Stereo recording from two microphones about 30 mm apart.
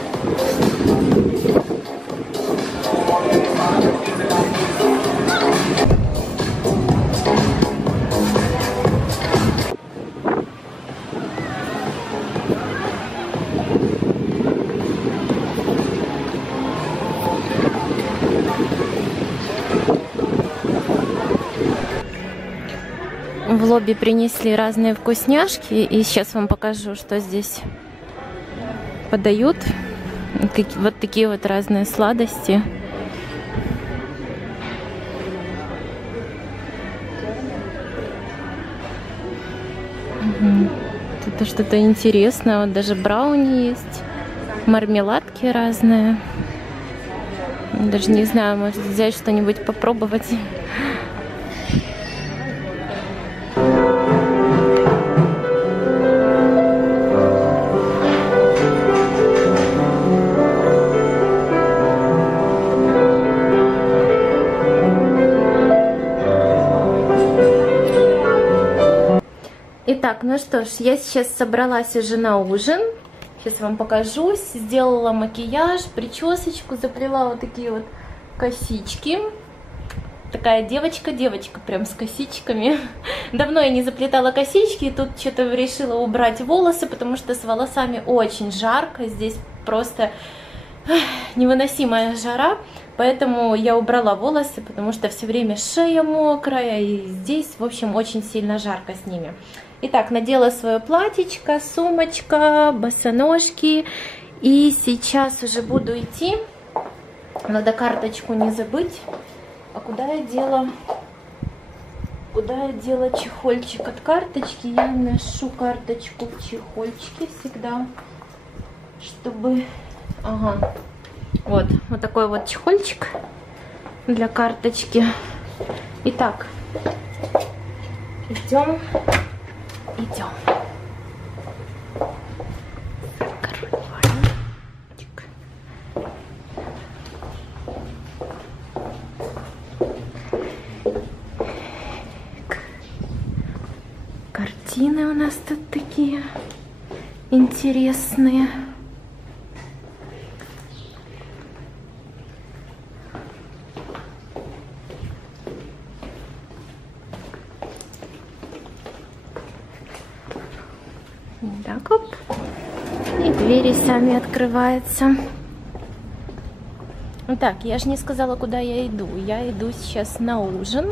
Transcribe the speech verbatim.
В лобби принесли разные вкусняшки, и сейчас вам покажу, что здесь подают. Вот такие вот разные сладости. Угу. Это что-то интересное. Вот даже брауни есть, мармеладки разные. Даже не знаю, может взять что-нибудь попробовать. Итак, ну что ж, я сейчас собралась уже на ужин. Сейчас вам покажу. Сделала макияж, причесочку, заплела вот такие вот косички. Такая девочка-девочка, прям с косичками. Давно я не заплетала косички, и тут что-то решила убрать волосы, потому что с волосами очень жарко. Здесь просто невыносимая жара. Поэтому я убрала волосы, потому что все время шея мокрая, и здесь, в общем, очень сильно жарко с ними. Итак, надела свое платьечко, сумочка, босоножки. И сейчас уже буду идти. Надо карточку не забыть. А куда я дела? Куда я дела чехольчик от карточки? Я ношу карточку в чехольчике всегда, чтобы... Ага. Вот, вот такой вот чехольчик для карточки. Итак, идем, идем. Картины у нас тут такие интересные. Так, оп. И двери сами открываются. Так, я же не сказала, куда я иду. Я иду сейчас на ужин.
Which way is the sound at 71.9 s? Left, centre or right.
Left.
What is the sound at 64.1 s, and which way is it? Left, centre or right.
Music, centre.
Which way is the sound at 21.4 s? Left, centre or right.
Centre.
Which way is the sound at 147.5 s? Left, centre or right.
Centre.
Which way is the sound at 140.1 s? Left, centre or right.
Left.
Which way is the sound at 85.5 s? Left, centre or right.
Centre.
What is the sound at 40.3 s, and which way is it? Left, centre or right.
Music, centre.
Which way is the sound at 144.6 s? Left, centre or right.
Centre.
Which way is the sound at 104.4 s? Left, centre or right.
Left.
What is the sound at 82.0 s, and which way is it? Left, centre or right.
A woman's voice, centre.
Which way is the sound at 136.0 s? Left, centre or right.
Left.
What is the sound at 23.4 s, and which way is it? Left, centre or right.
A woman's voice, centre.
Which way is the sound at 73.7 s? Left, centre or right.
Left.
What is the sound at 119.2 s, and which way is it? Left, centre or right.
A woman's voice, centre.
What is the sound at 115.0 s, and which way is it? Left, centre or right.
A woman's voice, right.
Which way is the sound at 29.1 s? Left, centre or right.
Centre.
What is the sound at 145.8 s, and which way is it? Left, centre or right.
Speech, centre.